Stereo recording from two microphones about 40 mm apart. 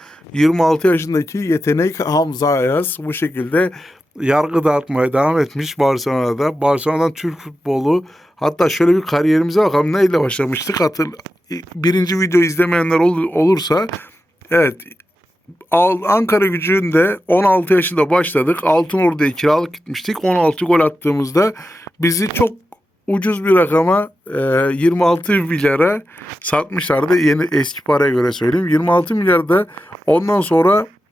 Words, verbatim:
yirmi altı yaşındaki yetenek Hamza Ayaz bu şekilde yargı dağıtmaya devam etmiş Barcelona'da. Barcelona'dan Türk futbolu, hatta şöyle bir kariyerimize bakalım. Neyle başlamıştık? Hatır, birinci video izlemeyenler ol, olursa evet, Ankara Gücü'nde on altı yaşında başladık. Altınordu'ya kiralık gitmiştik. on altı gol attığımızda bizi çok ucuz bir rakama e, yirmi altı milyara satmışlardı. Yeni eski paraya göre söyleyeyim. yirmi altı milyarda ondan sonra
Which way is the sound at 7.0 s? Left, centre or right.
Centre.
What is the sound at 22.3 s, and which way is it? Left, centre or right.
A man's voice, left.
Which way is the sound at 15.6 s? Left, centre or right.
Left.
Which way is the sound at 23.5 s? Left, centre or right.
Left.